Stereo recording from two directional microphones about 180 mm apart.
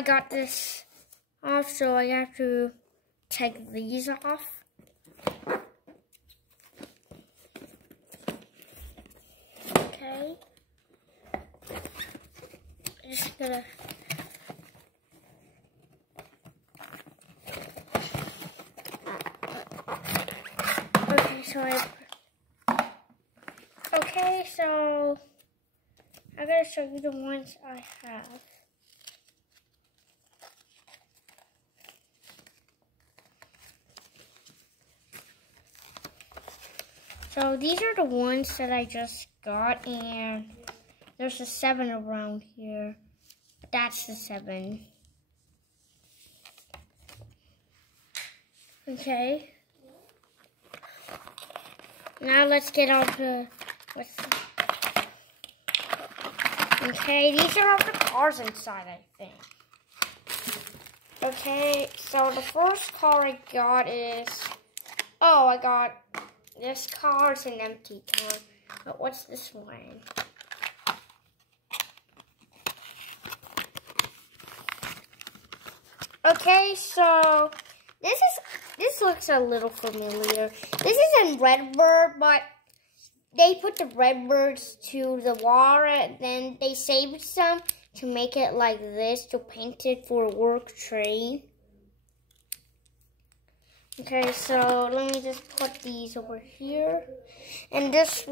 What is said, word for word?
I got this off, so I have to take these off. Okay. I'm just gonna Okay, so I Okay, so I gotta show you the ones I have. So these are the ones that I just got, and there's a seven around here. That's the seven. Okay. Now let's get on to what's Okay, these are all the cars inside, I think. Okay, so the first car I got is, oh, I got, this car is an empty car. But what's this one? Okay, so this is, this looks a little familiar. This is in Redbird, but they put the Redbirds to the water, and then they saved some to make it like this, to paint it for a work train. Okay, so let me just put these over here. And this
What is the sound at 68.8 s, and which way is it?
A woman's voice, 60° left (ahead or behind).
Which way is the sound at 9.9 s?
75° left (ahead or behind).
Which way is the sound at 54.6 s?
5° right (ahead or behind).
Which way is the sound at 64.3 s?
25° left (ahead or behind).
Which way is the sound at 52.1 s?
60° left (ahead or behind).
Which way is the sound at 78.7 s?
50° left (ahead or behind).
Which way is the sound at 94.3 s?
45° left (ahead or behind).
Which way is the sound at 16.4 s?
35° left (ahead or behind).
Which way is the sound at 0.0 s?
65° left (ahead or behind).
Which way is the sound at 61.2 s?
45° left (ahead or behind).